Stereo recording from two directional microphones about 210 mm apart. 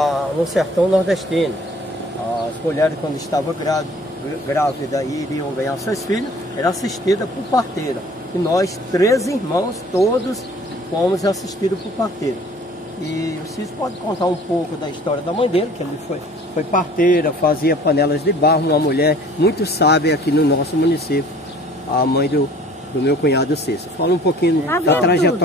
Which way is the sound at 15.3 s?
25° left (ahead or behind).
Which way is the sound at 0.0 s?
Centre (ahead or behind).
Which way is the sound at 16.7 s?
40° left (ahead or behind).